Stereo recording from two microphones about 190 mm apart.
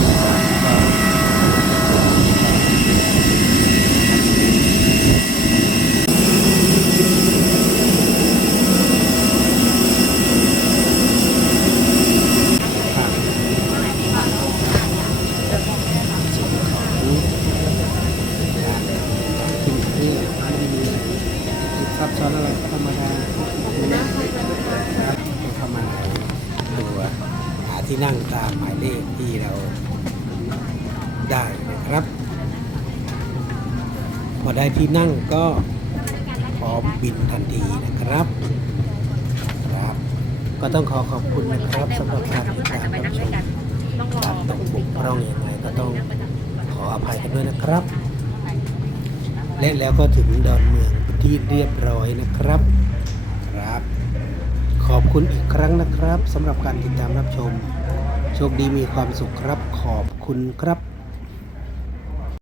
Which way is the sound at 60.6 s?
20° right (ahead or behind).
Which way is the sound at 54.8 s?
25° right (ahead or behind).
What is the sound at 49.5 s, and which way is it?
Speech, 25° right (ahead or behind).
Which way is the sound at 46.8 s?
25° right (ahead or behind).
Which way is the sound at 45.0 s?
25° right (ahead or behind).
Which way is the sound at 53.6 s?
25° right (ahead or behind).